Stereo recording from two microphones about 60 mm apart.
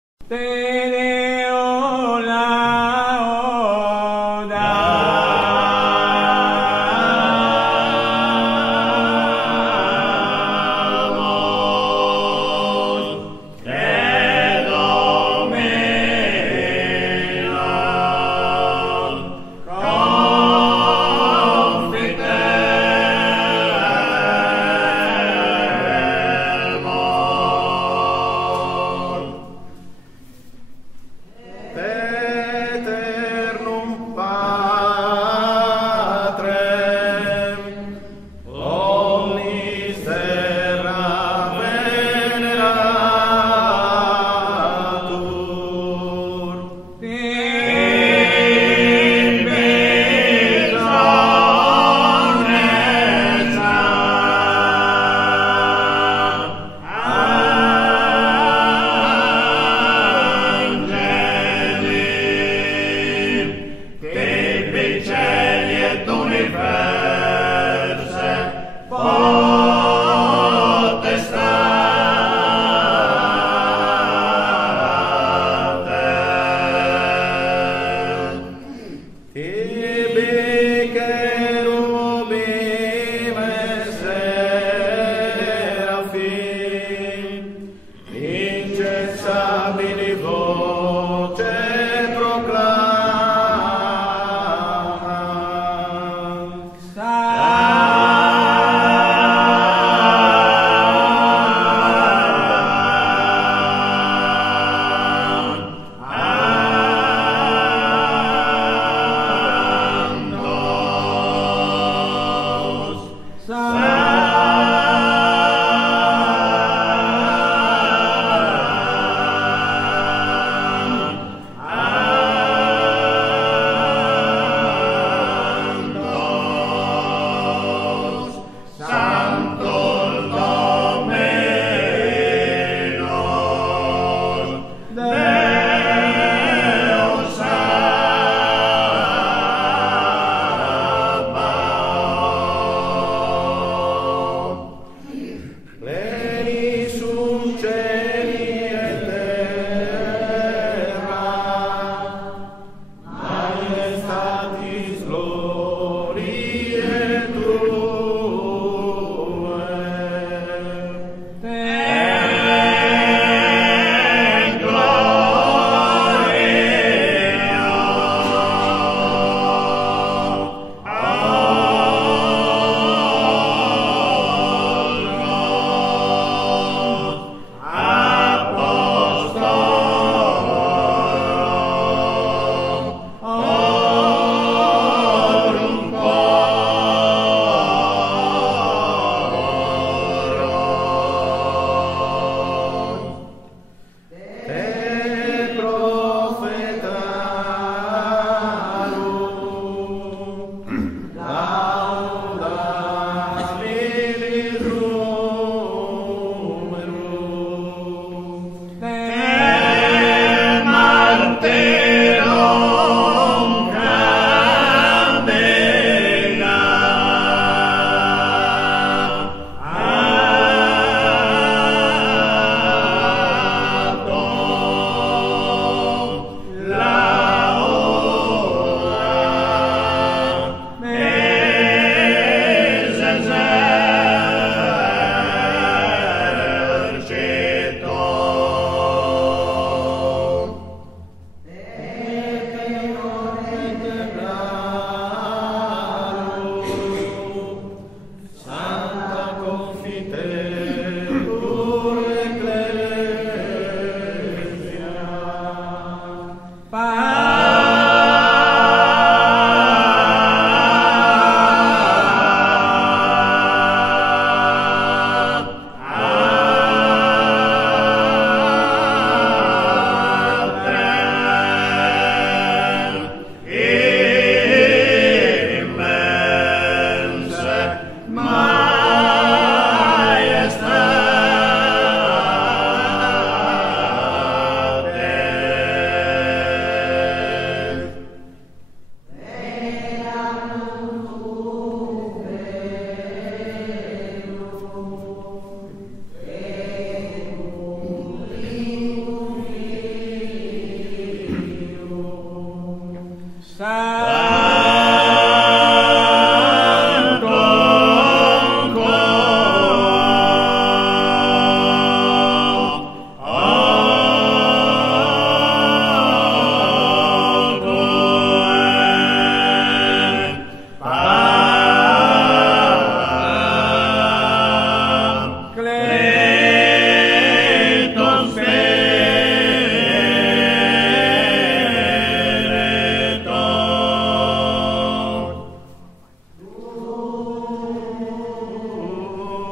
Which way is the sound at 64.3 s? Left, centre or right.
Centre.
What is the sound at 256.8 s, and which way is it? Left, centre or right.
Music, centre.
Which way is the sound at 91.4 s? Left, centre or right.
Left.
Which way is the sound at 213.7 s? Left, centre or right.
Centre.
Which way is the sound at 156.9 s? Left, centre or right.
Left.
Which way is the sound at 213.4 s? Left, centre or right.
Centre.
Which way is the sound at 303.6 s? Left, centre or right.
Centre.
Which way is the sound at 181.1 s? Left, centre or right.
Centre.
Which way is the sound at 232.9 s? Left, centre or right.
Centre.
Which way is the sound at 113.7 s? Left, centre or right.
Centre.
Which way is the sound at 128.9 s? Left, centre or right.
Centre.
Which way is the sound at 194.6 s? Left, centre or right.
Left.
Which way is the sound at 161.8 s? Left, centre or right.
Centre.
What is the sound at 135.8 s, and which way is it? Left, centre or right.
Choir, centre.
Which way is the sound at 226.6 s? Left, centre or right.
Centre.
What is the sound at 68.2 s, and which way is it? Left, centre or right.
Music, centre.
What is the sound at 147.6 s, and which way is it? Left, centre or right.
Chant, left.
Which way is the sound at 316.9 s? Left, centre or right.
Centre.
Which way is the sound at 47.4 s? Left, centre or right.
Centre.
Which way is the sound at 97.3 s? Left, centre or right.
Centre.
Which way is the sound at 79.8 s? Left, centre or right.
Left.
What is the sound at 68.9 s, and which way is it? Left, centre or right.
Chant, centre.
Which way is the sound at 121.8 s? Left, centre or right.
Centre.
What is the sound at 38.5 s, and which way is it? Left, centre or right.
Mantra, left.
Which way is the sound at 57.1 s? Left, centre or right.
Centre.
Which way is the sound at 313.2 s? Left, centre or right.
Centre.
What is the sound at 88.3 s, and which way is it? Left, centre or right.
Mantra, left.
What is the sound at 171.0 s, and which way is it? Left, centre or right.
Music, centre.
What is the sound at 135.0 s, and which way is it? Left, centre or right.
Opera, centre.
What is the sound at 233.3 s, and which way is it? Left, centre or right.
Opera, centre.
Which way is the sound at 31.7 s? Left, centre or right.
Left.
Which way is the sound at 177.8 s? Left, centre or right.
Centre.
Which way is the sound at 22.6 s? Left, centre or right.
Centre.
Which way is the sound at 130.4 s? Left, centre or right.
Centre.